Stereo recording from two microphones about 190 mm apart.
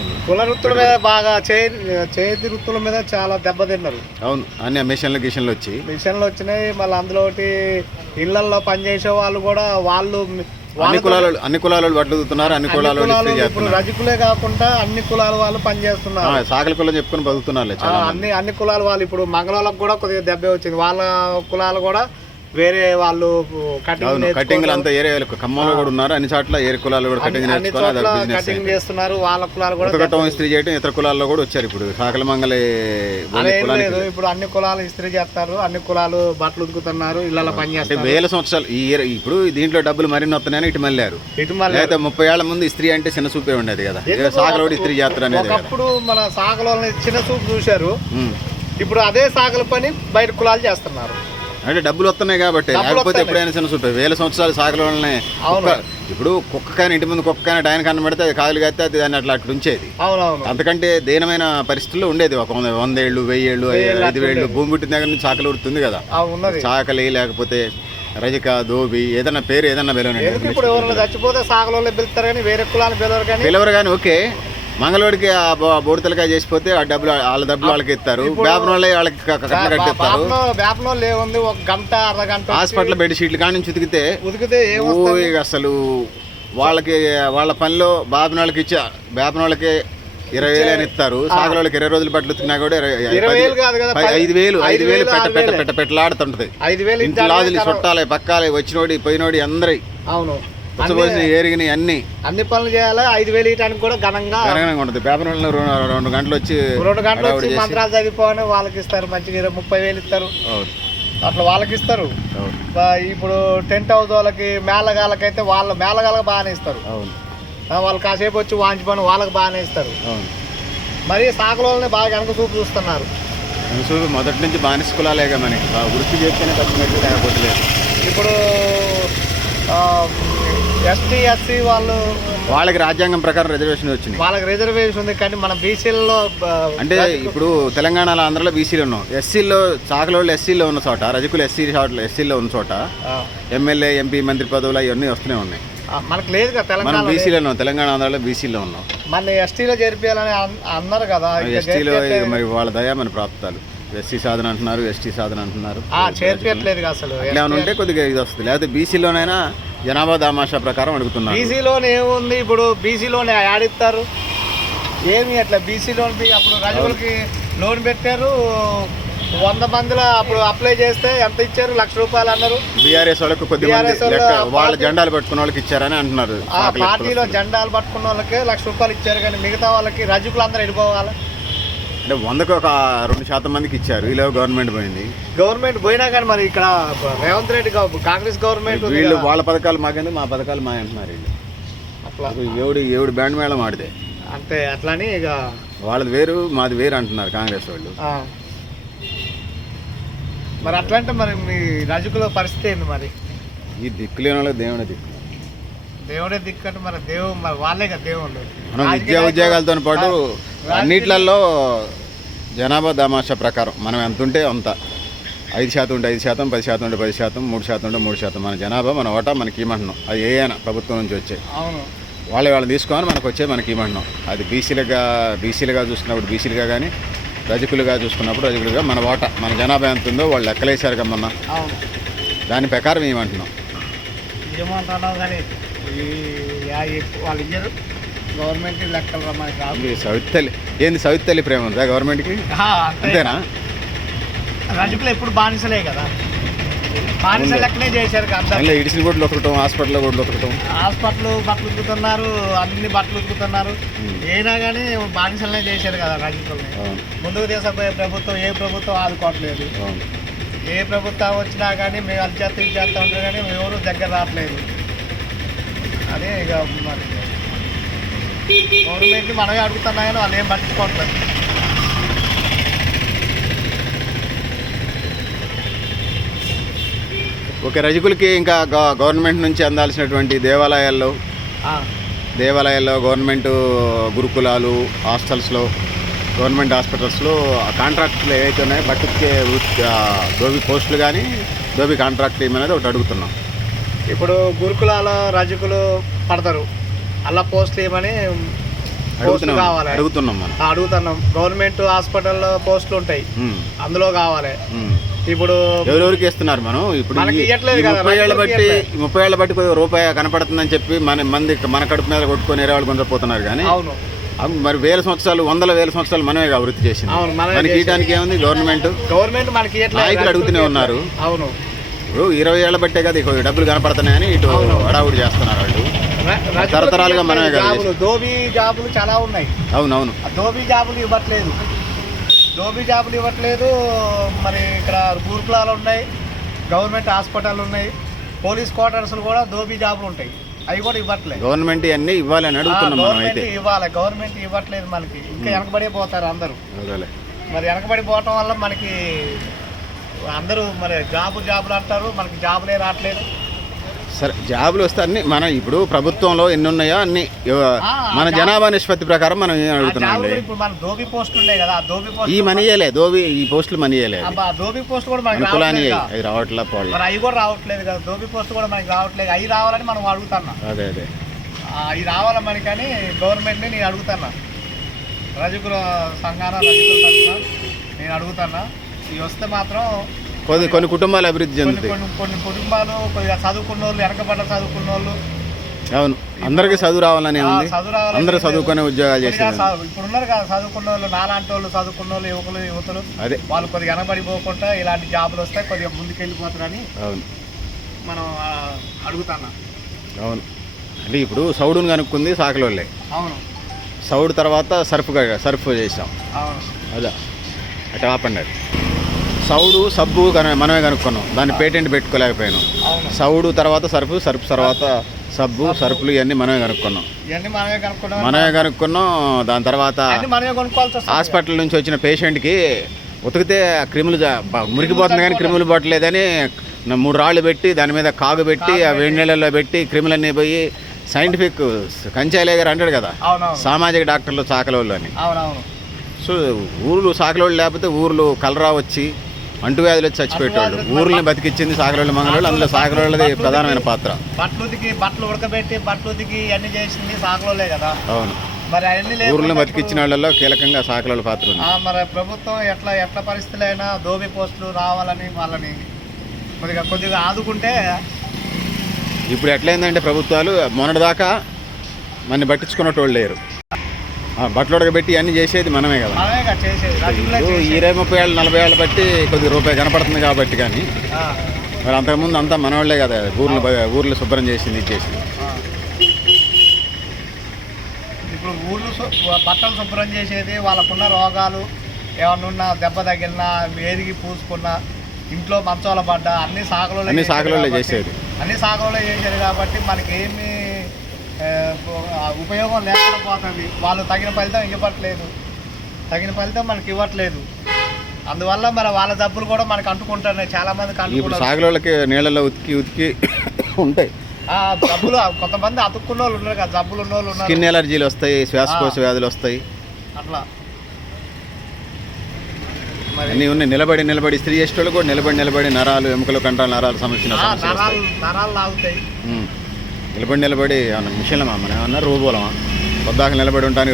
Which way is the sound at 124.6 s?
Centre (ahead or behind).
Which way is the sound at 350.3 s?
10° right (ahead or behind).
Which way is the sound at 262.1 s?
Centre (ahead or behind).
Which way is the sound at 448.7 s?
10° right (ahead or behind).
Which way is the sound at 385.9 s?
5° right (ahead or behind).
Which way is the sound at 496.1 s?
15° right (ahead or behind).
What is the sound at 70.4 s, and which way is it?
A man's voice, 15° right (ahead or behind).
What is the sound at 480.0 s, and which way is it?
Speech, 5° right (ahead or behind).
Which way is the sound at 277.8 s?
Centre (ahead or behind).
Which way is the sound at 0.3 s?
5° right (ahead or behind).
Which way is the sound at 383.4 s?
5° right (ahead or behind).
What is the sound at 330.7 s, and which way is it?
Speech, 15° right (ahead or behind).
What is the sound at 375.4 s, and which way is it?
Speech, centre (ahead or behind).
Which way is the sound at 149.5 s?
Centre (ahead or behind).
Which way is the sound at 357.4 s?
5° right (ahead or behind).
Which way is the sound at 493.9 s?
10° right (ahead or behind).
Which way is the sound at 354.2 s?
Centre (ahead or behind).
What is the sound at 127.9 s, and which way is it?
Vehicle, 55° left (ahead or behind).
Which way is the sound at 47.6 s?
5° right (ahead or behind).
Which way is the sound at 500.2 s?
5° right (ahead or behind).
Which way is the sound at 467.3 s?
10° right (ahead or behind).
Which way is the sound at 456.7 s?
Centre (ahead or behind).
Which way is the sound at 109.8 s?
Centre (ahead or behind).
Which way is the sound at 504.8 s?
20° left (ahead or behind).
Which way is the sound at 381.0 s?
5° right (ahead or behind).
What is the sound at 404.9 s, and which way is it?
Speech, 5° right (ahead or behind).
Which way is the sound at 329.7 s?
Centre (ahead or behind).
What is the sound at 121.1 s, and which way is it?
Speech, centre (ahead or behind).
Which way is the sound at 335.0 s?
10° right (ahead or behind).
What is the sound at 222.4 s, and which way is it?
Speech, 5° right (ahead or behind).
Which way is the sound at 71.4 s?
10° right (ahead or behind).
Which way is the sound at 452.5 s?
5° right (ahead or behind).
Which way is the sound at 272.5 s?
50° left (ahead or behind).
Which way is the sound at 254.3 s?
5° right (ahead or behind).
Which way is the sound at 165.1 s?
15° right (ahead or behind).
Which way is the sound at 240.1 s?
5° right (ahead or behind).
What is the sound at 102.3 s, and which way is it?
A man's voice, 20° right (ahead or behind).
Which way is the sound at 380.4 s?
5° right (ahead or behind).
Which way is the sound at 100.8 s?
5° right (ahead or behind).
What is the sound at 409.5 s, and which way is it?
Speech, 5° left (ahead or behind).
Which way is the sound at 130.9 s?
Centre (ahead or behind).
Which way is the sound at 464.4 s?
10° left (ahead or behind).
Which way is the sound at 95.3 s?
5° right (ahead or behind).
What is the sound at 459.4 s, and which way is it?
Speech, centre (ahead or behind).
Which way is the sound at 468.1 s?
5° left (ahead or behind).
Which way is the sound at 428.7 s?
5° right (ahead or behind).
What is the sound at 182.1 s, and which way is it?
A man's voice, 10° right (ahead or behind).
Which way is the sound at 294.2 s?
10° right (ahead or behind).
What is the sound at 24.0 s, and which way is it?
Speech, centre (ahead or behind).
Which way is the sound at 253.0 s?
5° left (ahead or behind).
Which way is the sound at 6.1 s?
10° right (ahead or behind).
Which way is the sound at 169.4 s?
5° right (ahead or behind).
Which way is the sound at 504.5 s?
10° left (ahead or behind).